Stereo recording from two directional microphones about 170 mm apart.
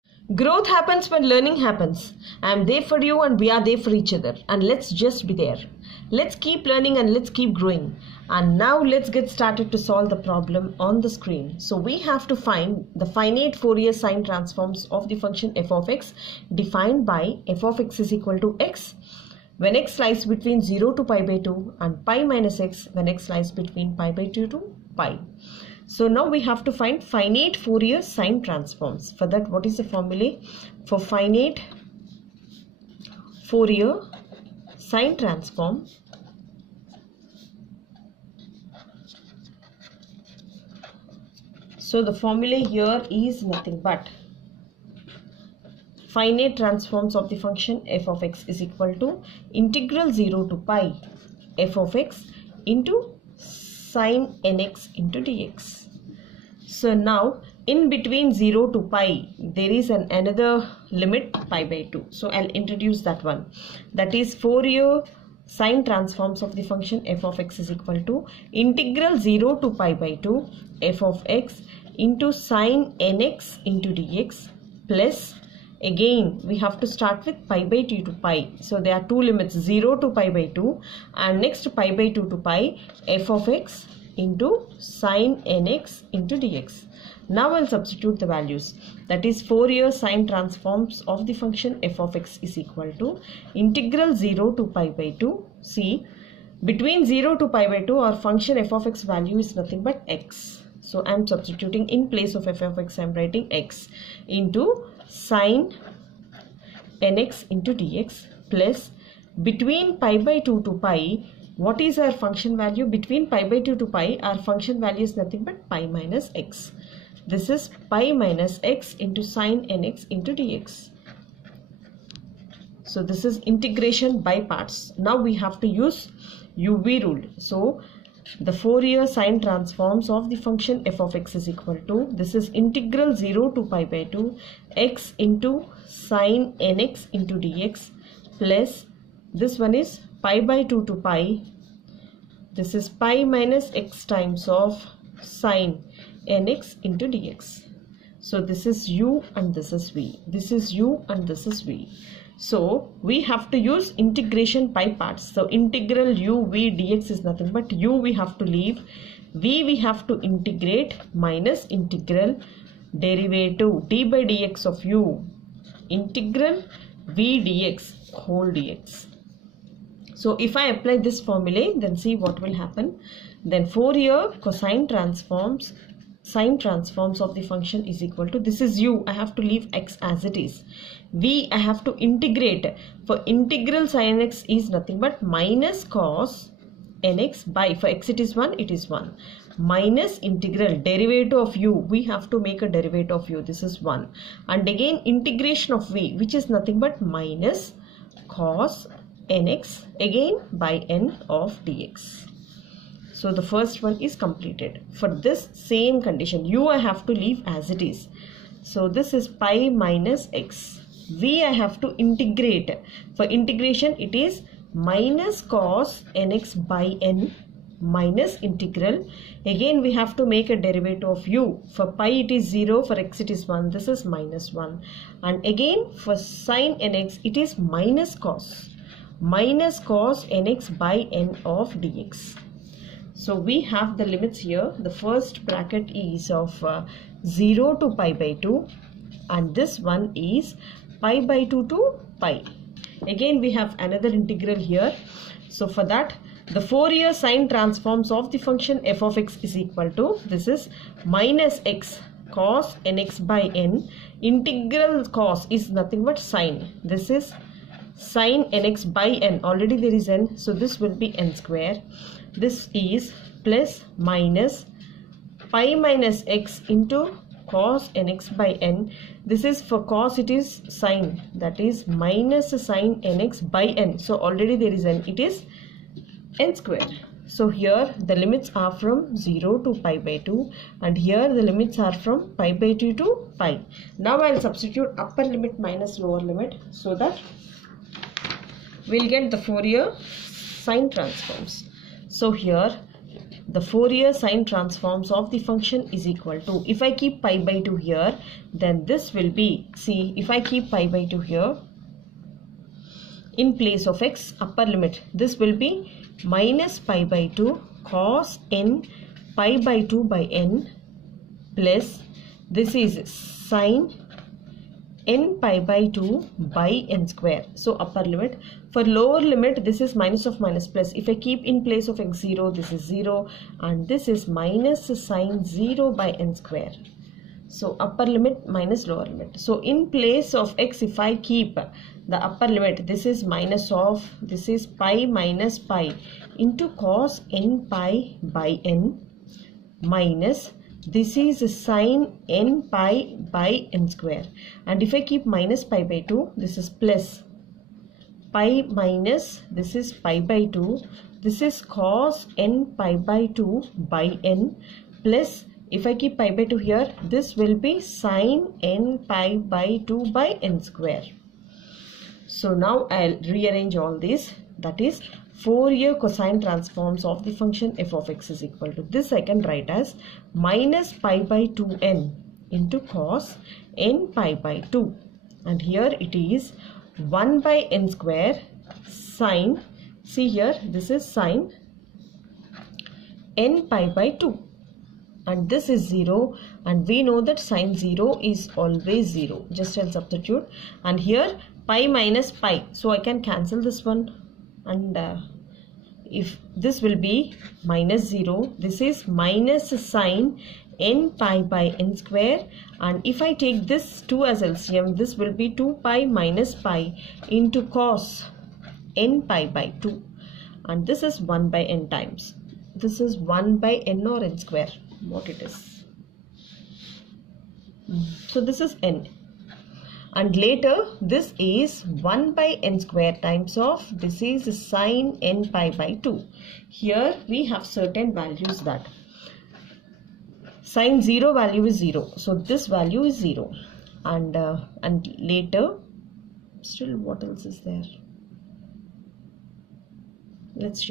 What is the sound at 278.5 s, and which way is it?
Speech, 45° left (ahead or behind).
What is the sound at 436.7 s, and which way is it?
Speech, 45° left (ahead or behind).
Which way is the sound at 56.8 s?
30° left (ahead or behind).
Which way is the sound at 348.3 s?
40° left (ahead or behind).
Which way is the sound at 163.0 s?
35° left (ahead or behind).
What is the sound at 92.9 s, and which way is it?
A woman's voice, 35° left (ahead or behind).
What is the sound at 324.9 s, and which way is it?
Speech, 35° left (ahead or behind).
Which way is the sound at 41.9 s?
45° left (ahead or behind).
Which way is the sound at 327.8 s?
35° left (ahead or behind).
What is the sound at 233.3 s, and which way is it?
Speech, 35° left (ahead or behind).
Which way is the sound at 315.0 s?
40° left (ahead or behind).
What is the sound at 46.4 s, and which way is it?
Speech, 35° left (ahead or behind).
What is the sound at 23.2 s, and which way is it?
Speech, 25° left (ahead or behind).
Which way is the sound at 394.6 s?
35° left (ahead or behind).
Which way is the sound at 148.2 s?
30° left (ahead or behind).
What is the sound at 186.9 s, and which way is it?
A woman's voice, 30° left (ahead or behind).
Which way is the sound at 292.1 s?
40° left (ahead or behind).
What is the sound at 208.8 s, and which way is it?
A woman's voice, 35° left (ahead or behind).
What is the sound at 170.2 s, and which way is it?
Speech, 30° left (ahead or behind).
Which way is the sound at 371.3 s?
35° left (ahead or behind).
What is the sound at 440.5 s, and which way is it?
Speech, 40° left (ahead or behind).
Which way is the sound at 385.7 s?
50° left (ahead or behind).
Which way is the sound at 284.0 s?
25° left (ahead or behind).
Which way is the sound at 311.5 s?
40° left (ahead or behind).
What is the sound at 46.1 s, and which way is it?
A woman's voice, 35° left (ahead or behind).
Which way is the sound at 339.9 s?
40° left (ahead or behind).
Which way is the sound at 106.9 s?
35° left (ahead or behind).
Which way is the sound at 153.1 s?
40° left (ahead or behind).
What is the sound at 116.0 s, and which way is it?
Speech, 30° left (ahead or behind).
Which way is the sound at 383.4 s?
40° left (ahead or behind).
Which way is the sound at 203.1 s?
35° left (ahead or behind).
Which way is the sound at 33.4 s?
40° left (ahead or behind).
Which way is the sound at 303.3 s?
35° left (ahead or behind).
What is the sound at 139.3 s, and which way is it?
Speech, 30° left (ahead or behind).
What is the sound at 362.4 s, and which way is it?
Speech, 30° left (ahead or behind).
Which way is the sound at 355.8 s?
40° left (ahead or behind).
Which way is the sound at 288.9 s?
25° left (ahead or behind).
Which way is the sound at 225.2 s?
45° left (ahead or behind).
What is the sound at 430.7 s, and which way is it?
Speech, 40° left (ahead or behind).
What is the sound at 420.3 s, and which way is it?
Speech, 50° left (ahead or behind).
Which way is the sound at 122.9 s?
25° left (ahead or behind).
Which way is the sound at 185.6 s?
30° left (ahead or behind).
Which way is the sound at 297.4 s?
40° left (ahead or behind).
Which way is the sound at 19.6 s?
35° left (ahead or behind).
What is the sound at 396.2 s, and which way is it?
Speech, 40° left (ahead or behind).